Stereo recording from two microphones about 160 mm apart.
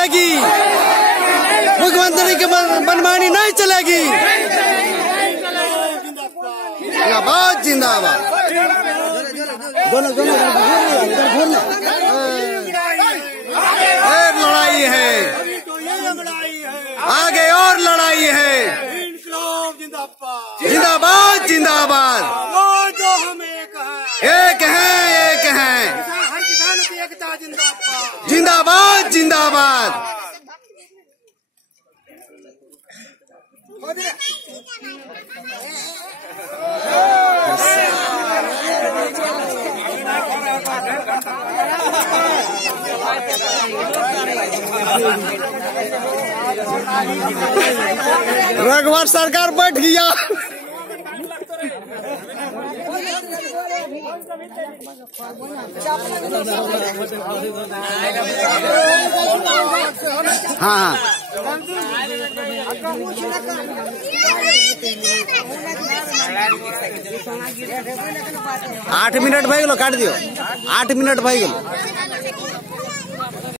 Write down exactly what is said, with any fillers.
मुख्यमंत्री की मनमानी नहीं चलेगी। जिंदाबाद जिंदाबाद। लड़ाई है, आगे और लड़ाई है। जिंदाबाद जिंदाबाद। एक है एक है। जिंदाबाद जिंदाबाद। रघुवर सरकार बैठ गया। हाँ आठ मिनट भाई काट दियो। आठ मिनट भाई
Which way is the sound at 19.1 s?
35° right (ahead or behind).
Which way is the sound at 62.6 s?
20° right (ahead or behind).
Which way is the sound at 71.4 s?
90° right.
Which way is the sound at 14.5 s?
Centre (ahead or behind).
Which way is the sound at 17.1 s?
Centre (ahead or behind).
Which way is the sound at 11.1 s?
90° right.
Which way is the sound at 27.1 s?
25° right (ahead or behind).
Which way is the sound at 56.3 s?
60° left (ahead or behind).